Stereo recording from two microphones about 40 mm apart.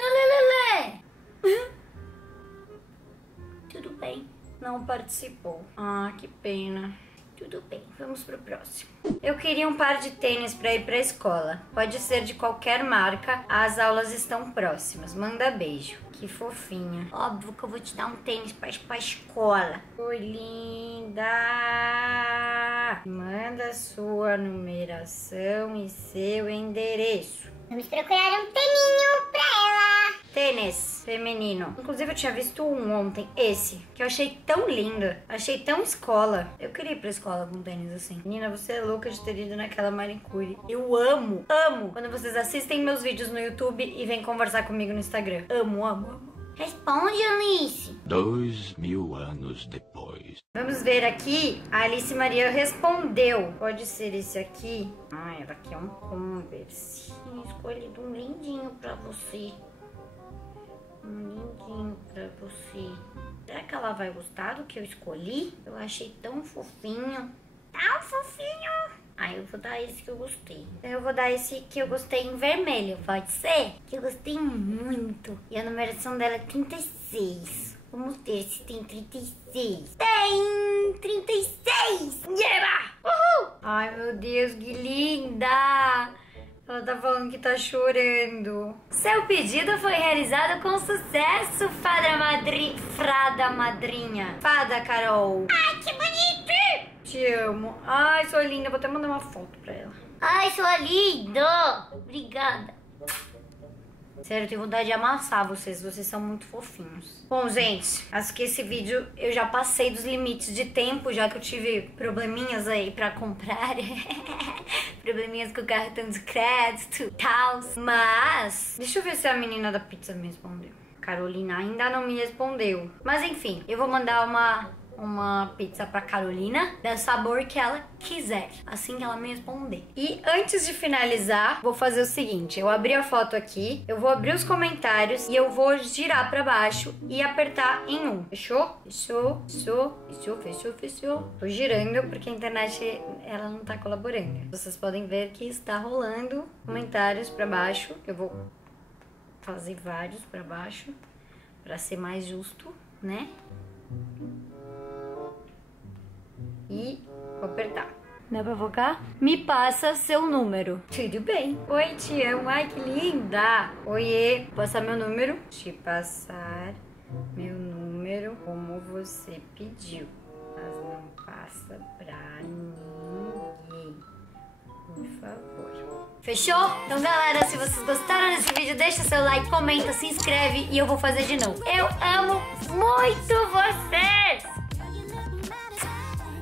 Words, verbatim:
Tudo bem. Não participou. Ah, que pena. Tudo bem, vamos pro próximo. Eu queria um par de tênis para ir pra escola. Pode ser de qualquer marca, as aulas estão próximas. Manda beijo. Que fofinha. Óbvio que eu vou te dar um tênis pra ir pra escola. Oi, linda! Manda sua numeração e seu endereço. Vamos procurar um teninho pra ela. Tênis feminino. Inclusive eu tinha visto um ontem, esse, que eu achei tão lindo. Achei tão escola. Eu queria ir pra escola com tênis assim. Menina, você é louca de ter ido naquela manicure. Eu amo, amo quando vocês assistem meus vídeos no YouTube e vêm conversar comigo no Instagram. Amo, amo, amo. Responde, Alice. Dois mil anos depois. Vamos ver aqui. A Alice Maria respondeu. Pode ser esse aqui. Ah, ela quer um Converse. Tinha escolhido um lindinho pra você. Um lindinho pra você. Será que ela vai gostar do que eu escolhi? Eu achei tão fofinho. Tão fofinho. Ah, eu vou dar esse que eu gostei. Eu vou dar esse que eu gostei em vermelho, pode ser? Que eu gostei muito. E a numeração dela é trinta e seis. Vamos ver se tem trinta e seis. Tem trinta e seis! Yeah! Uhul! Ai, meu Deus, que linda! Ela tá falando que tá chorando. Seu pedido foi realizado com sucesso, fada madrinha. Frada madrinha. Fada Carol. Ai, que bonito! Te amo. Ai, sua linda. Vou até mandar uma foto pra ela. Ai, sua linda. Obrigada. Sério, eu tenho vontade de amassar vocês. Vocês são muito fofinhos. Bom, gente, acho que esse vídeo eu já passei dos limites de tempo, já que eu tive probleminhas aí pra comprar. Probleminhas com o cartão de crédito e tal. Mas, deixa eu ver se a menina da pizza me respondeu. Carolina ainda não me respondeu. Mas enfim, eu vou mandar uma... uma pizza pra Carolina, do sabor que ela quiser, assim que ela me responder. E antes de finalizar, vou fazer o seguinte, eu abri a foto aqui, eu vou abrir os comentários e eu vou girar pra baixo e apertar em um. Fechou? Fechou, fechou, fechou, fechou, fechou. Tô girando porque a internet, ela não tá colaborando. Vocês podem ver que está rolando comentários pra baixo. Eu vou fazer vários pra baixo, pra ser mais justo, né? E vou apertar. Dá pra focar? Me passa seu número. Tudo bem. Oi, te amo. Ai, que linda. Oiê. Vou passar meu número. Te passar meu número como você pediu. Mas não passa pra ninguém. Por favor. Fechou? Então, galera, se vocês gostaram desse vídeo, deixa seu like, comenta, se inscreve e eu vou fazer de novo. Eu amo muito vocês!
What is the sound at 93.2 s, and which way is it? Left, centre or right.
A woman's voice, centre.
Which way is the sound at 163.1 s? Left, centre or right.
Centre.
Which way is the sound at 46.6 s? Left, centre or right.
Centre.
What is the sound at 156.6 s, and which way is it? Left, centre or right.
Music, centre.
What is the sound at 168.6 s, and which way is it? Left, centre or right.
A woman's voice, centre.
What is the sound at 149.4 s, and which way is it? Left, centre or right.
Speech, centre.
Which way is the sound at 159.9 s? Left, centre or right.
Right.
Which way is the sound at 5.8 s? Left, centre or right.
Centre.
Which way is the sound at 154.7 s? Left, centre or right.
Centre.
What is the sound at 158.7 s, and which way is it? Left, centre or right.
A woman's voice, right.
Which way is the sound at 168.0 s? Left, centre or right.
Centre.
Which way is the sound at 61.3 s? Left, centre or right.
Centre.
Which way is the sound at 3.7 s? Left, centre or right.
Centre.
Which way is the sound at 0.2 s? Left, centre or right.
Centre.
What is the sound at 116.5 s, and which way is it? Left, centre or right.
A woman's voice, centre.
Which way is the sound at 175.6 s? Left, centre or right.
Centre.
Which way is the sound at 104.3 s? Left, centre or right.
Centre.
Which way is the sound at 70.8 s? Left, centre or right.
Centre.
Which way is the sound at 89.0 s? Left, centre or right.
Centre.